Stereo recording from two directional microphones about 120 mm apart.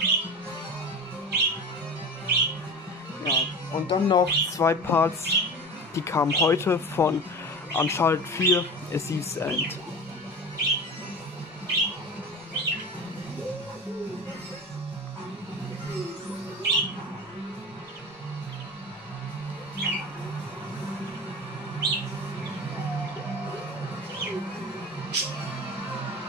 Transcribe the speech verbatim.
Ja, und dann noch zwei Parts, die kamen heute von Uncharted vier, A Thief's End.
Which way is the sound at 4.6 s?
20° left (ahead or behind).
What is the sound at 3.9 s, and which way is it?
Speech, 35° left (ahead or behind).